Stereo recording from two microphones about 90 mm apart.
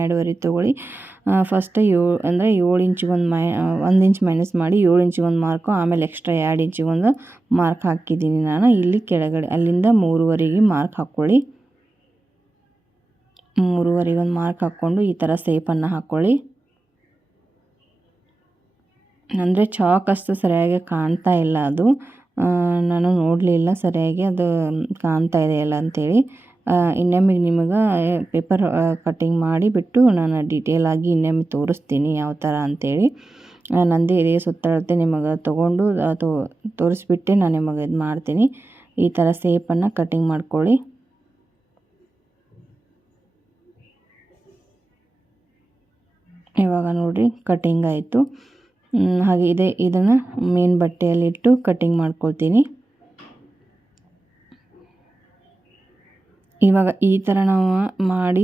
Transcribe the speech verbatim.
ಎರಡೂವರೆ ತೊಗೊಳ್ಳಿ. ಫಸ್ಟ್ ಏಳು ಅಂದರೆ ಏಳು ಇಂಚಿಗೆ ಒಂದು ಮೈ ಒಂದು ಇಂಚ್ ಮೈನಸ್ ಮಾಡಿ ಏಳು ಇಂಚಿಗೆ ಒಂದು ಮಾರ್ಕು, ಆಮೇಲೆ ಎಕ್ಸ್ಟ್ರಾ ಎರಡು ಇಂಚಿಗೆ ಒಂದು ಮಾರ್ಕ್ ಹಾಕಿದ್ದೀನಿ ನಾನು. ಇಲ್ಲಿ ಕೆಳಗಡೆ ಅಲ್ಲಿಂದ ಮೂರುವರೆಗೆ ಮಾರ್ಕ್ ಹಾಕ್ಕೊಳ್ಳಿ. ಮೂರುವರೆಗೆ ಒಂದು ಮಾರ್ಕ್ ಹಾಕ್ಕೊಂಡು ಈ ಥರ ಸೇಪನ್ನು ಹಾಕ್ಕೊಳ್ಳಿ. ಅಂದರೆ ಚಾಕ್ ಅಷ್ಟು ಸರಿಯಾಗಿ ಕಾಣ್ತಾ ಇಲ್ಲ, ಅದು ನಾನು ನೋಡಲಿಲ್ಲ ಸರಿಯಾಗಿ, ಅದು ಕಾಣ್ತಾ ಇದೆ ಎಲ್ಲ ಅಂಥೇಳಿ. ಇನ್ನೊಮ್ಮೆ ನಿಮಗೆ ಪೇಪರ್ ಕಟ್ಟಿಂಗ್ ಮಾಡಿಬಿಟ್ಟು ನಾನು ಡೀಟೇಲಾಗಿ ಇನ್ನೊಮ್ಮೆ ತೋರಿಸ್ತೀನಿ ಯಾವ ಥರ ಅಂಥೇಳಿ. ನಂದೇ ಇದೇ ಸುತ್ತಳತೆ ನಿಮಗೆ ತೊಗೊಂಡು ಅದು ತೋರಿಸ್ಬಿಟ್ಟೆ ನಾನು ನಿಮಗೆ ಇದು ಮಾಡ್ತೀನಿ. ಈ ಥರ ಸೇಪನ್ನು ಕಟ್ಟಿಂಗ್ ಮಾಡ್ಕೊಳ್ಳಿ. ಇವಾಗ ನೋಡಿರಿ ಕಟ್ಟಿಂಗ್ ಆಯಿತು. ಹಾಗೆ ಇದೆ ಇದನ್ನು ಮೇನ್ ಬಟ್ಟೆಯಲ್ಲಿಟ್ಟು ಕಟ್ಟಿಂಗ್ ಮಾಡ್ಕೊಳ್ತೀನಿ. ಇವಾಗ ಈ ಥರ ನಾವು ಮಾಡಿ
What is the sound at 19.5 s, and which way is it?
Speech, 15° right (ahead or behind).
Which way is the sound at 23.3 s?
25° right (ahead or behind).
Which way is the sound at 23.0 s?
5° right (ahead or behind).